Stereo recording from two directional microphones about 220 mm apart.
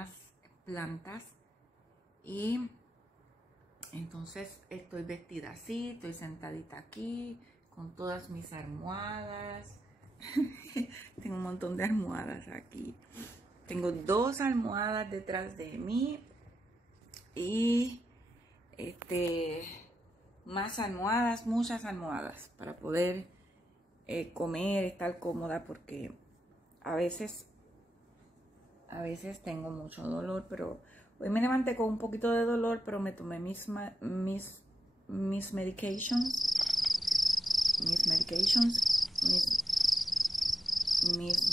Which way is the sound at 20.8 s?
15° left (ahead or behind).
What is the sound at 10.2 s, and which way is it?
Speech, 15° left (ahead or behind).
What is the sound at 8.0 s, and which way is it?
Speech, 15° right (ahead or behind).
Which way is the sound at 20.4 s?
20° left (ahead or behind).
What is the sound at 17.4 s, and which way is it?
Speech, 10° left (ahead or behind).